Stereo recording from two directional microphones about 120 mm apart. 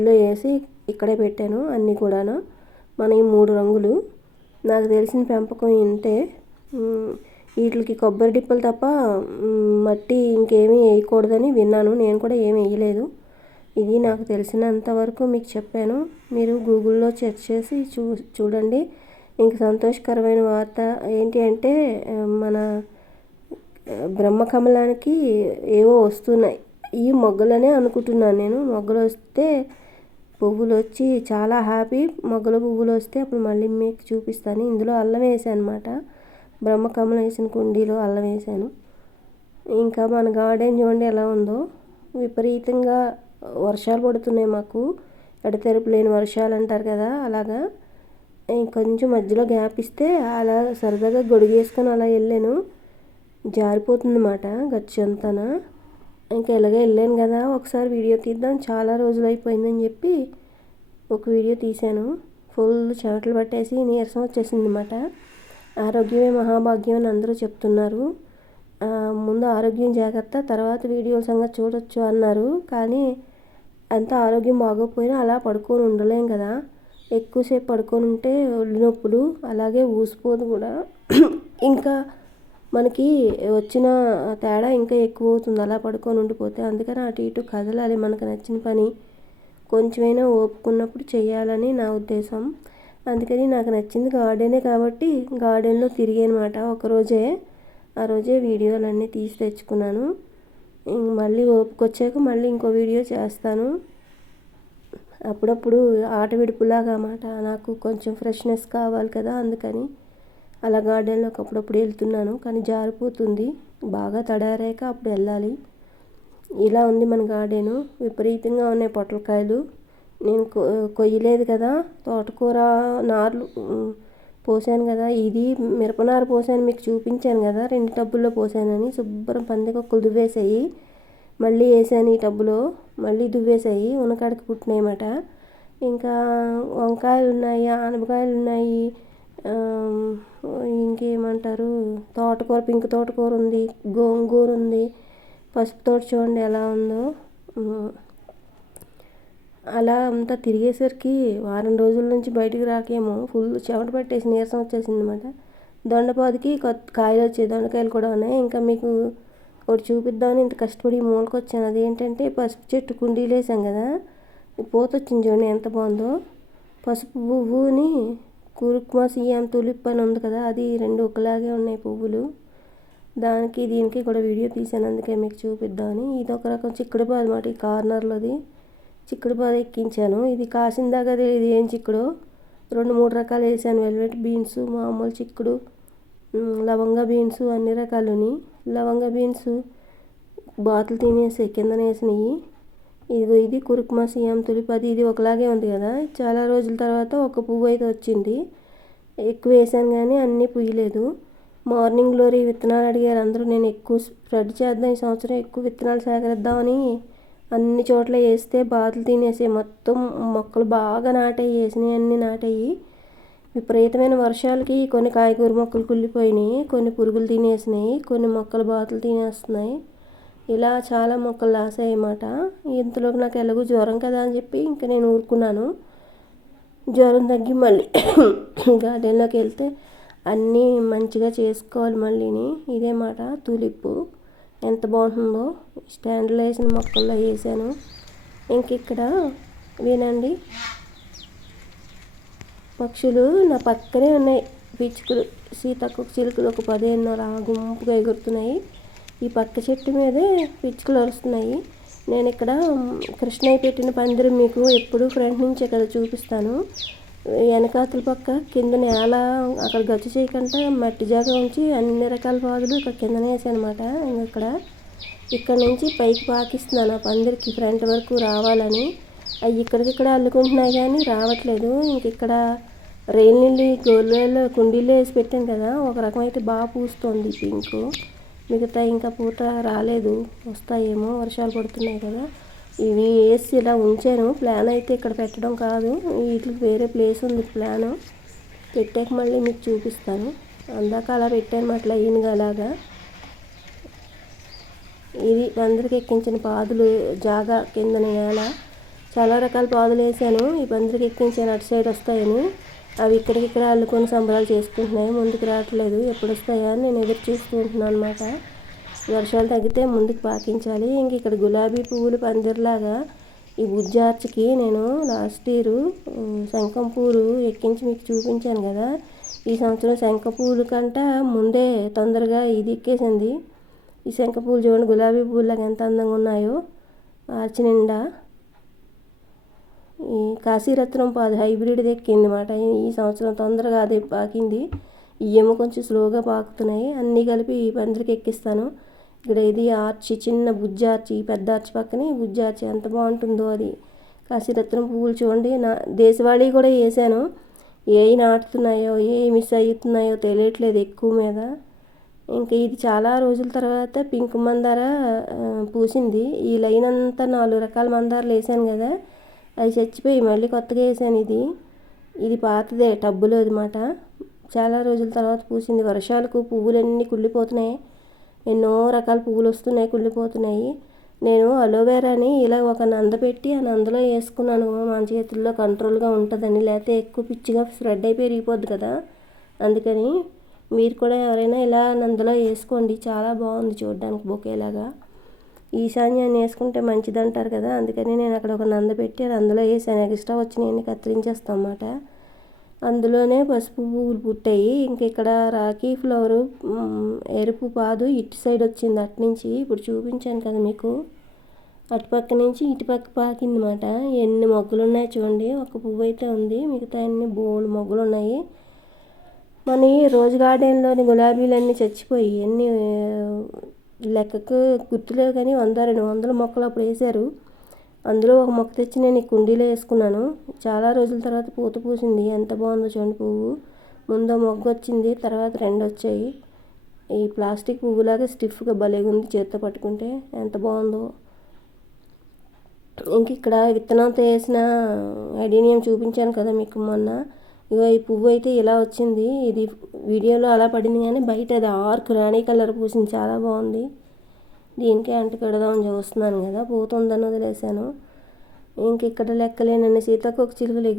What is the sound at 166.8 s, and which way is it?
A woman's voice, 30° left (ahead or behind).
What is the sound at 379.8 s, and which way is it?
A woman's voice, 35° left (ahead or behind).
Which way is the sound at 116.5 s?
30° left (ahead or behind).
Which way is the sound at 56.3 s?
35° left (ahead or behind).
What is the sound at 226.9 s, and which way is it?
Speech, 35° left (ahead or behind).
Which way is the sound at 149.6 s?
30° left (ahead or behind).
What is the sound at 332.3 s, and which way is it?
Speech, 35° left (ahead or behind).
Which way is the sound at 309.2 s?
35° left (ahead or behind).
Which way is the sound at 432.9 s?
30° left (ahead or behind).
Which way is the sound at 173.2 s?
30° left (ahead or behind).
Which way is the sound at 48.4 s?
25° left (ahead or behind).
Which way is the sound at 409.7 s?
30° left (ahead or behind).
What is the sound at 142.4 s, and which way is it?
Speech, 30° left (ahead or behind).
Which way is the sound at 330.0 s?
30° left (ahead or behind).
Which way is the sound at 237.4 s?
35° left (ahead or behind).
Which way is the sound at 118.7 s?
30° left (ahead or behind).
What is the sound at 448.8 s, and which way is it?
Speech, 35° left (ahead or behind).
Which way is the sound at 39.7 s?
25° left (ahead or behind).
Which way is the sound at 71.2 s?
30° left (ahead or behind).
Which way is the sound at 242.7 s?
35° left (ahead or behind).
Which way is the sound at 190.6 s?
35° left (ahead or behind).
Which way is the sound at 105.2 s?
25° left (ahead or behind).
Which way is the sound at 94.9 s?
30° left (ahead or behind).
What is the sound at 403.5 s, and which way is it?
Speech, 45° left (ahead or behind).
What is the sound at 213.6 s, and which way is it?
Speech, 30° left (ahead or behind).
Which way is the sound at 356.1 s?
35° left (ahead or behind).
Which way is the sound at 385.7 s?
30° left (ahead or behind).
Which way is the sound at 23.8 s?
25° left (ahead or behind).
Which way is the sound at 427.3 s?
35° left (ahead or behind).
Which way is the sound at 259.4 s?
25° left (ahead or behind).